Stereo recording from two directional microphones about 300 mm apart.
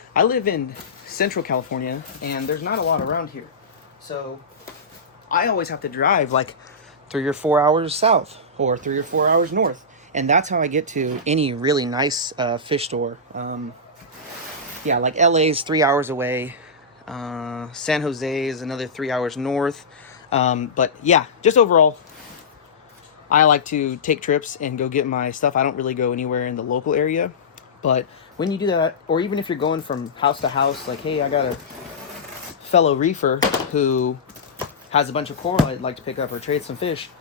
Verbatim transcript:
I live in Central California, and there's not a lot around here. So I always have to drive like three or four hours south or three or four hours north. And that's how I get to any really nice uh, fish store. Um, yeah, like L A is three hours away. Uh, San Jose is another three hours north. Um, but yeah, just overall, I like to take trips and go get my stuff. I don't really go anywhere in the local area. But when you do that, or even if you're going from house to house, like, hey, I got a fellow reefer who has a bunch of coral I'd like to pick up or trade some fish,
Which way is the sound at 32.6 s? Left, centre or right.
Left.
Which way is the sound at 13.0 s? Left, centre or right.
Right.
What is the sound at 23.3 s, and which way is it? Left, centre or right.
Speech, left.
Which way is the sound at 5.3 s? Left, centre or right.
Left.